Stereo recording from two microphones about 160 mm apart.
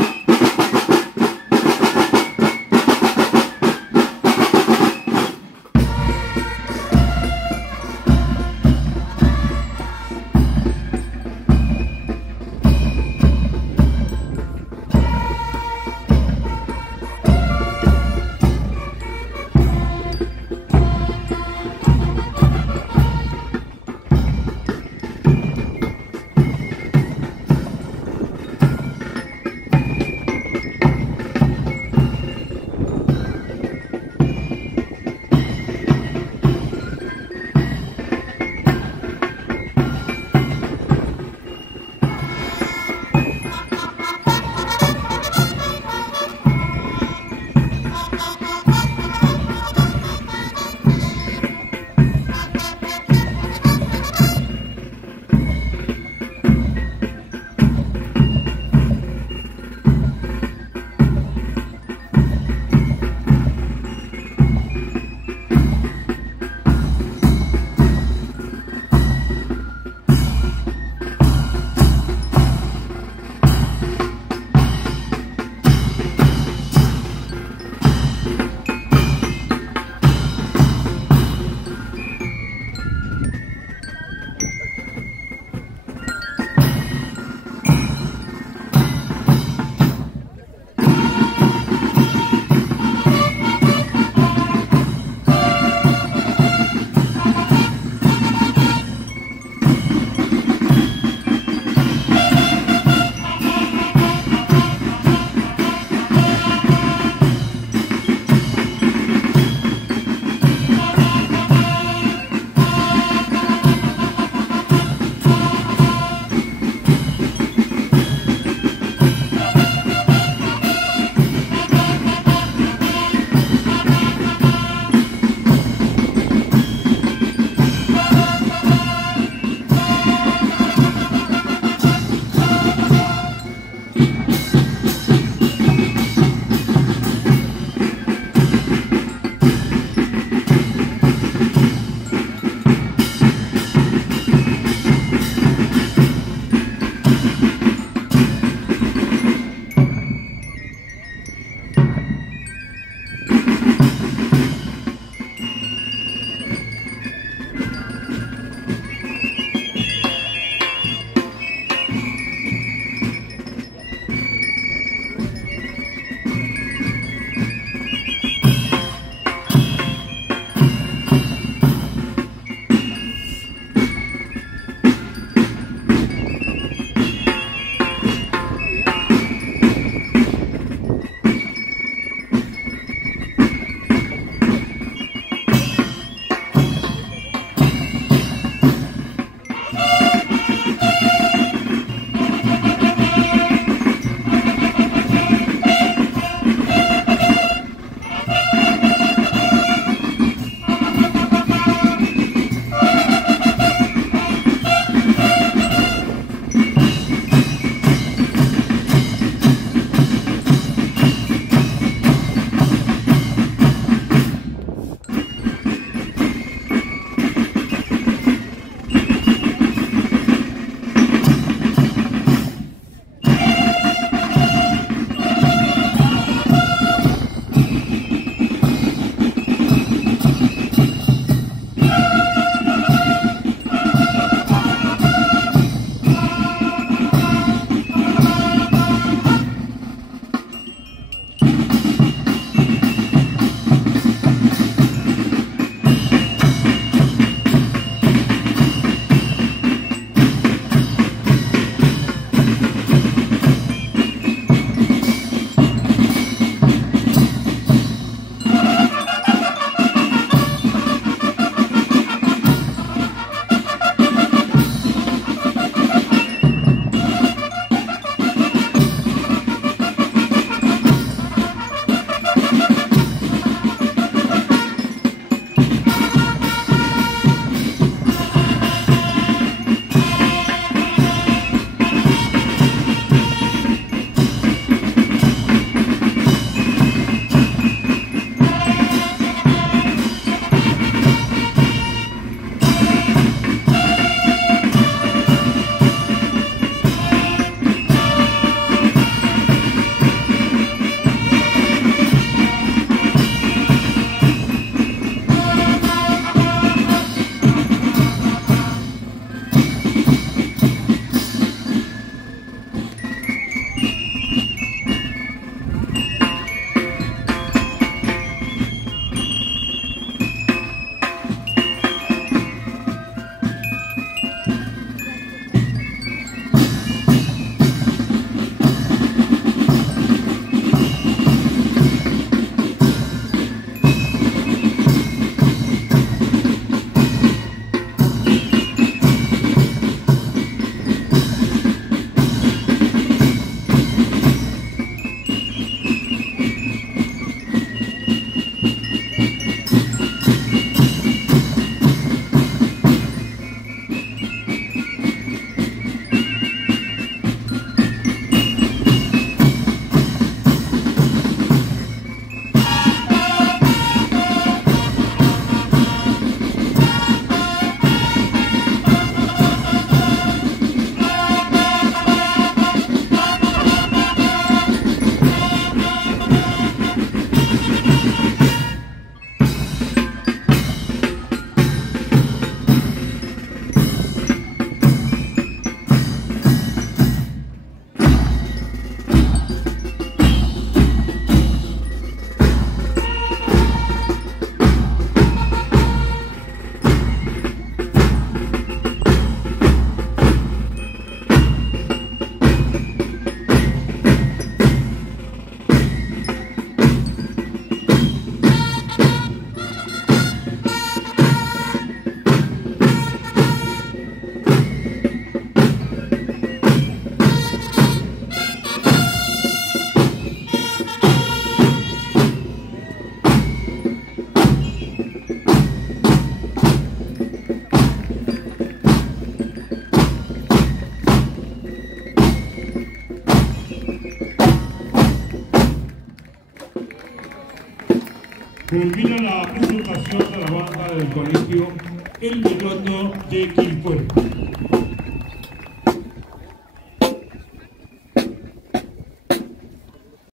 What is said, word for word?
culmina la presentación de la banda del colegio El Melonio de Quilpué.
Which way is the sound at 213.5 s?
Centre (ahead or behind).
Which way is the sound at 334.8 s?
20° right (ahead or behind).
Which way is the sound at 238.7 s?
25° right (ahead or behind).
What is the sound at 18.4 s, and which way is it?
Music, centre (ahead or behind).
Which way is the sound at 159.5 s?
30° right (ahead or behind).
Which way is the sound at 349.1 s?
35° right (ahead or behind).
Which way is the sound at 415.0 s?
5° left (ahead or behind).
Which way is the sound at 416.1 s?
5° left (ahead or behind).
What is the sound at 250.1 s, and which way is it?
Music, centre (ahead or behind).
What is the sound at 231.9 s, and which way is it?
Music, 15° left (ahead or behind).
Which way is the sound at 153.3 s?
15° right (ahead or behind).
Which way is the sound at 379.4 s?
Centre (ahead or behind).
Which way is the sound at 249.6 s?
Centre (ahead or behind).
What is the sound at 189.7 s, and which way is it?
Music, 40° left (ahead or behind).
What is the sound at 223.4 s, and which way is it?
Music, 50° left (ahead or behind).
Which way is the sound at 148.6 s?
15° right (ahead or behind).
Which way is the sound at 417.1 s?
20° left (ahead or behind).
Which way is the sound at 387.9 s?
25° left (ahead or behind).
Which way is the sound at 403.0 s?
10° left (ahead or behind).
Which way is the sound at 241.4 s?
30° right (ahead or behind).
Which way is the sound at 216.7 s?
10° right (ahead or behind).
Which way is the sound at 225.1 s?
40° left (ahead or behind).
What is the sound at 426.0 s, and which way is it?
Drum, 25° left (ahead or behind).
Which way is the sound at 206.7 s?
Centre (ahead or behind).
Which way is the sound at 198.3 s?
45° left (ahead or behind).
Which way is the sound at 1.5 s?
Centre (ahead or behind).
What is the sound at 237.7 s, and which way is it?
Music, 40° right (ahead or behind).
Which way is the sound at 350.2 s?
20° right (ahead or behind).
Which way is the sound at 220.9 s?
5° right (ahead or behind).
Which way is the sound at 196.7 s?
45° left (ahead or behind).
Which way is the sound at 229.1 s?
35° right (ahead or behind).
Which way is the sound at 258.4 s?
35° right (ahead or behind).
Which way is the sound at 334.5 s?
35° right (ahead or behind).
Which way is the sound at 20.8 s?
30° left (ahead or behind).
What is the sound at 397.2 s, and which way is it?
Music, 10° left (ahead or behind).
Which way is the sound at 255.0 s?
25° right (ahead or behind).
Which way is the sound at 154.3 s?
Centre (ahead or behind).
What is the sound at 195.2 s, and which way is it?
Music, 45° left (ahead or behind).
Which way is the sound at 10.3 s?
10° left (ahead or behind).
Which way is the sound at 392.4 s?
20° left (ahead or behind).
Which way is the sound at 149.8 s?
5° right (ahead or behind).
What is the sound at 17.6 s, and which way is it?
Music, 15° left (ahead or behind).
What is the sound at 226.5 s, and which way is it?
Music, 20° right (ahead or behind).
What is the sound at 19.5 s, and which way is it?
Music, 15° left (ahead or behind).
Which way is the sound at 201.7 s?
40° right (ahead or behind).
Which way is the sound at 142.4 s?
10° right (ahead or behind).